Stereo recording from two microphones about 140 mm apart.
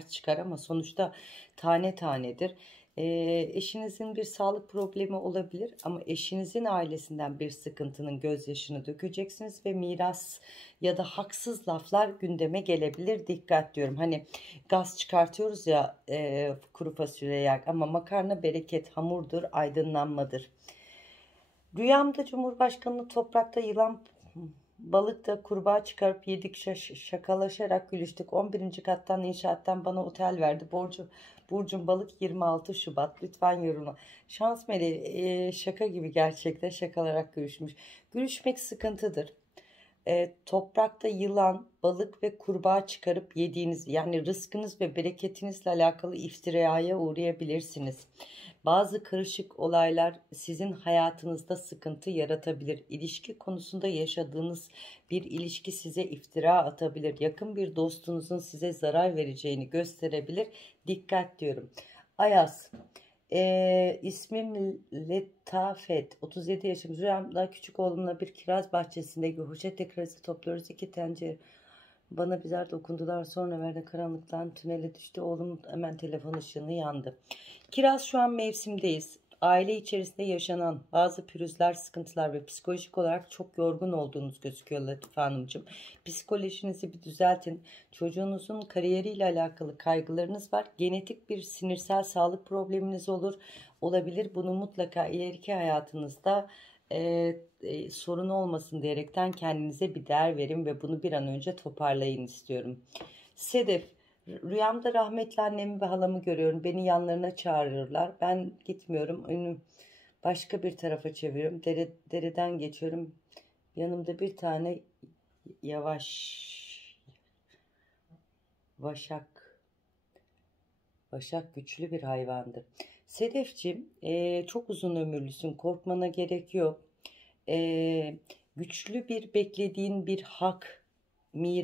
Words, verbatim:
çıkar ama sonuçta tane tanedir. E, eşinizin bir sağlık problemi olabilir ama eşinizin ailesinden bir sıkıntının gözyaşını dökeceksiniz ve miras ya da haksız laflar gündeme gelebilir. Dikkat diyorum. Hani gaz çıkartıyoruz ya e, kuru fasulye yak ama makarna bereket, hamurdur, aydınlanmadır. Rüyamda Cumhurbaşkanı toprakta yılan, balıkta kurbağa çıkarıp yedik, şakalaşarak gülüştük. on birinci kattan inşaattan bana otel verdi. Borcu, Burcum balık yirmi altı Şubat. Lütfen yorumla. Şans meleği e, şaka gibi gerçekten şakalarak görüşmüş. Görüşmek sıkıntıdır. E, toprakta yılan, balık ve kurbağa çıkarıp yediğiniz, yani rızkınız ve bereketinizle alakalı iftiraya uğrayabilirsiniz. Bazı karışık olaylar sizin hayatınızda sıkıntı yaratabilir. İlişki konusunda yaşadığınız bir ilişki size iftira atabilir. Yakın bir dostunuzun size zarar vereceğini gösterebilir. Dikkat diyorum. Ayaz. Ee, ismim Letafet, otuz yedi yaşım. Rüyamda küçük oğlumla bir kiraz bahçesinde hoşet kirazı topluyoruz. İki tencere bana birer dokundular, sonra verdi, karanlıktan tünele düştü. Oğlum hemen telefon ışığını yandı. Kiraz, şu an mevsimdeyiz. Aile içerisinde yaşanan bazı pürüzler, sıkıntılar ve psikolojik olarak çok yorgun olduğunuz gözüküyor Latife Hanımcığım. Psikolojinizi bir düzeltin. Çocuğunuzun kariyeriyle alakalı kaygılarınız var. Genetik bir sinirsel sağlık probleminiz olur, olabilir. Bunu mutlaka ileriki hayatınızda e, e, sorun olmasın diyerekten kendinize bir değer verin ve bunu bir an önce toparlayın istiyorum. Sedef. Rüyamda rahmetli annemi ve halamı görüyorum. Beni yanlarına çağırırlar. Ben gitmiyorum. Önüm başka bir tarafa çeviriyorum. Dere, dereden geçiyorum. Yanımda bir tane yavaş vaşak. Vaşak güçlü bir hayvandır. Sedefciğim, e, çok uzun ömürlüsün. Korkmana gerek yok. E, güçlü bir beklediğin bir hak, miras.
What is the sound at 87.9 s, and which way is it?
Speech, 10° left (ahead or behind).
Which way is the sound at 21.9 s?
15° left (ahead or behind).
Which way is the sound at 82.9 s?
5° left (ahead or behind).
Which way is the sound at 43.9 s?
5° left (ahead or behind).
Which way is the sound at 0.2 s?
5° left (ahead or behind).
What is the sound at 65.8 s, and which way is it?
Speech, 20° left (ahead or behind).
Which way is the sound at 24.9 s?
15° left (ahead or behind).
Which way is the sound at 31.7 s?
10° left (ahead or behind).